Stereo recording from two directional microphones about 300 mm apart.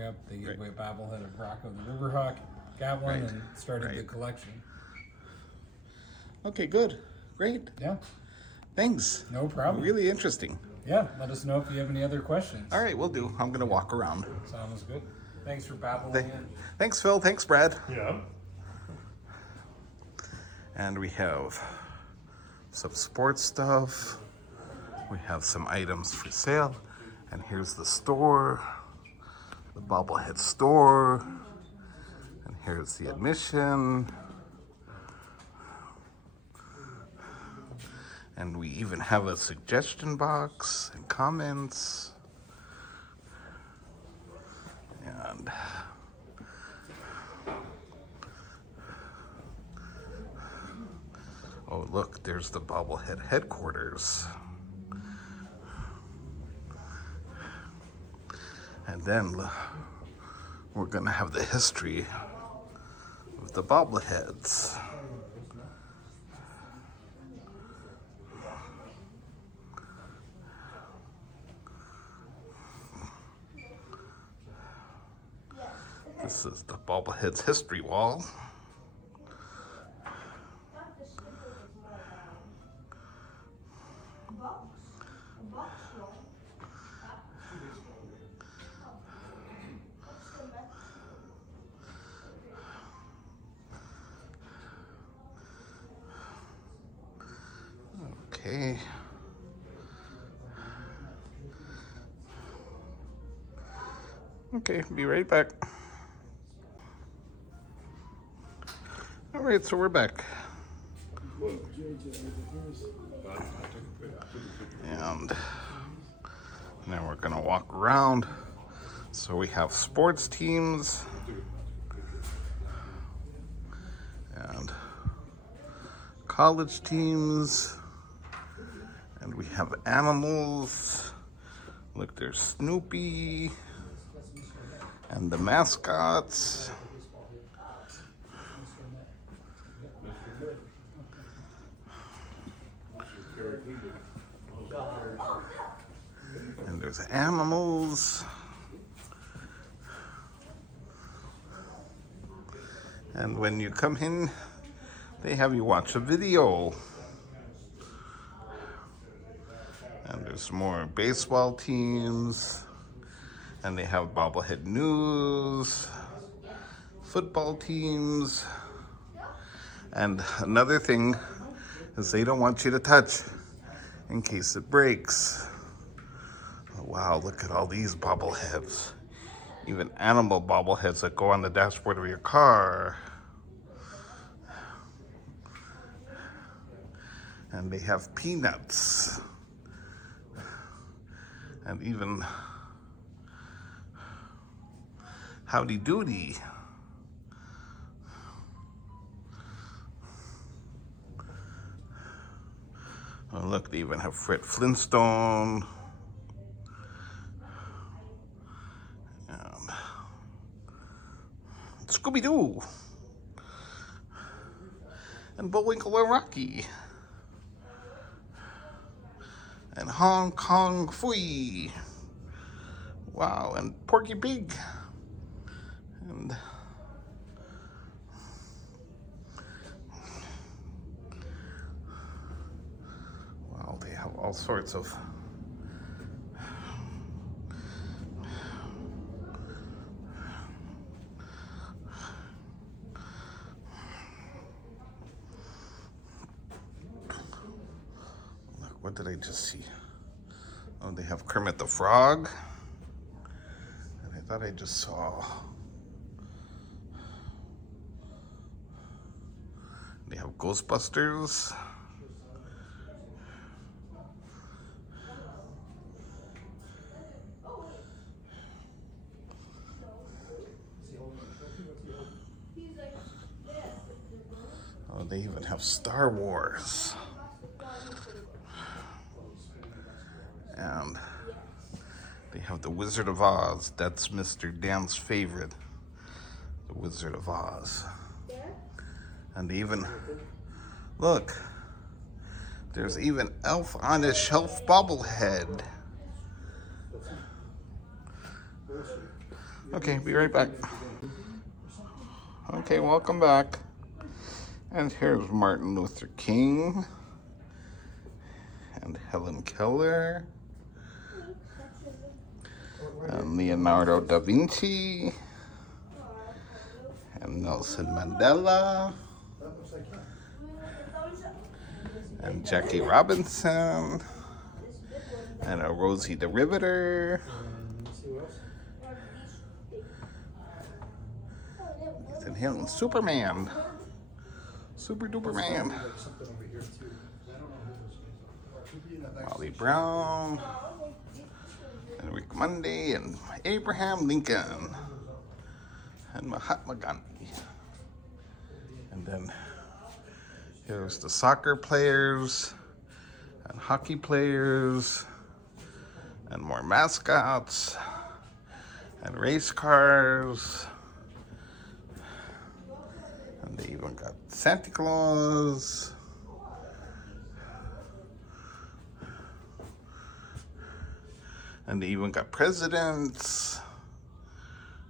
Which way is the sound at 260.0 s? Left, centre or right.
Centre.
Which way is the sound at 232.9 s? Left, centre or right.
Centre.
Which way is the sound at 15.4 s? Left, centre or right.
Centre.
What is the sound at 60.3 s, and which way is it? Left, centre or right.
Speech, centre.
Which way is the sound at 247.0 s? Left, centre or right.
Centre.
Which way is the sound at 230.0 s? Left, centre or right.
Centre.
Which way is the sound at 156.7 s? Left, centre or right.
Centre.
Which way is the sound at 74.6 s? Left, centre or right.
Centre.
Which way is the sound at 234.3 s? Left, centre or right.
Centre.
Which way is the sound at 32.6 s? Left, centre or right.
Centre.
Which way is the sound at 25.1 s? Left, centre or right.
Centre.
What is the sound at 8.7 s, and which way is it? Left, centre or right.
A man's voice, centre.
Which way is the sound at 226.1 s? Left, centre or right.
Centre.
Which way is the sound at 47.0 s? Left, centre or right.
Centre.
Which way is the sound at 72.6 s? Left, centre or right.
Centre.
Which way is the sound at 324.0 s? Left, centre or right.
Centre.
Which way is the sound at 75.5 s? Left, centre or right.
Centre.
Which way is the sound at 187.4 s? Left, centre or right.
Centre.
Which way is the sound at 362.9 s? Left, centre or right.
Centre.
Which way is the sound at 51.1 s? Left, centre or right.
Centre.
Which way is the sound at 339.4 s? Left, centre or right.
Centre.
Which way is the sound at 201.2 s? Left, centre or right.
Centre.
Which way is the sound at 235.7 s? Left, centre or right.
Centre.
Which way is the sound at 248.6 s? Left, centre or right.
Centre.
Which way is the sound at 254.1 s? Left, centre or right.
Centre.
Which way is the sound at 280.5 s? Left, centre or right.
Centre.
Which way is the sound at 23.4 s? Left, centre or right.
Centre.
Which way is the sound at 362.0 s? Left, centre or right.
Centre.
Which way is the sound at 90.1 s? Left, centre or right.
Centre.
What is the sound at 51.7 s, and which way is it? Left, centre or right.
Speech, centre.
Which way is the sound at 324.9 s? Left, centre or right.
Centre.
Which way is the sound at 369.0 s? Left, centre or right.
Centre.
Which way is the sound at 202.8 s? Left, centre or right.
Centre.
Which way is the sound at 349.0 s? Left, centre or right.
Centre.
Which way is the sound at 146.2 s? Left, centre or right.
Centre.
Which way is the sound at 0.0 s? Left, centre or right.
Centre.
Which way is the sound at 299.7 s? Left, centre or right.
Centre.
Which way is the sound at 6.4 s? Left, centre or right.
Centre.